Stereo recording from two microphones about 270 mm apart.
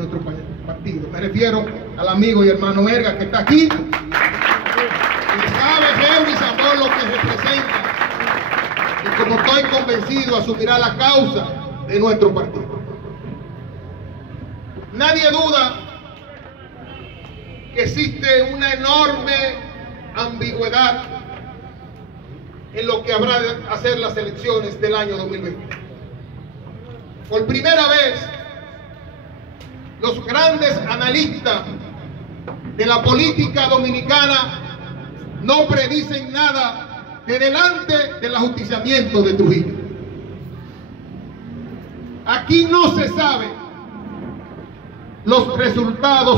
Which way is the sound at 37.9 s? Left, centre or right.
Right.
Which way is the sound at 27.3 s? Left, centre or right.
Right.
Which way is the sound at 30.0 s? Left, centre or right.
Right.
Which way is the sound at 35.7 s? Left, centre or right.
Right.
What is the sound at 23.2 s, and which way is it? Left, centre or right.
A man's voice, right.